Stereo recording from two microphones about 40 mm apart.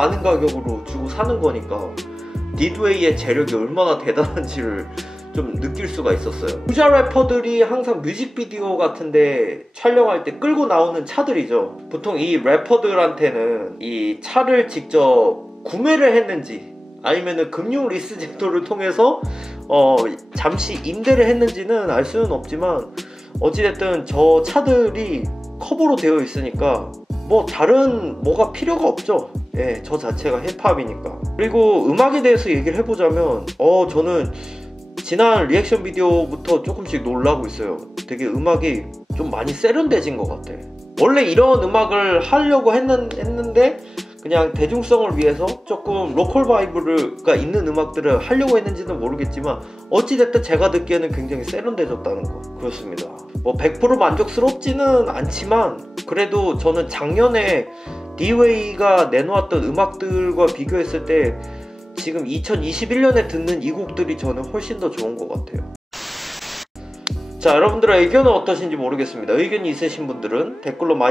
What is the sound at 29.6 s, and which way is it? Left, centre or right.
Speech, centre.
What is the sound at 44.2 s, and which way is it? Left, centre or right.
Speech, centre.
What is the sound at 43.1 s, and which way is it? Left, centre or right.
Speech, centre.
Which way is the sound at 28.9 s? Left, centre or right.
Centre.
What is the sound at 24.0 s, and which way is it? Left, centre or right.
Speech, centre.